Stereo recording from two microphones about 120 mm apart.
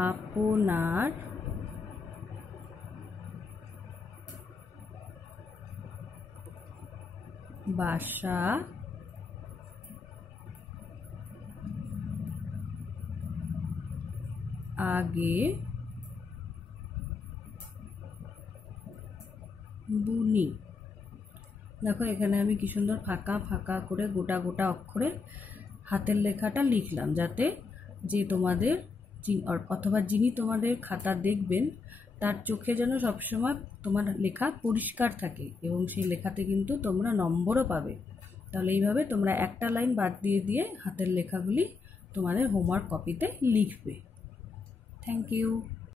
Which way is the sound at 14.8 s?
15° right (ahead or behind).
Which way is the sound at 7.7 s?
15° right (ahead or behind).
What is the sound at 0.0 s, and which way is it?
Speech, 20° right (ahead or behind).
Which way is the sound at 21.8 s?
15° right (ahead or behind).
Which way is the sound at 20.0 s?
15° right (ahead or behind).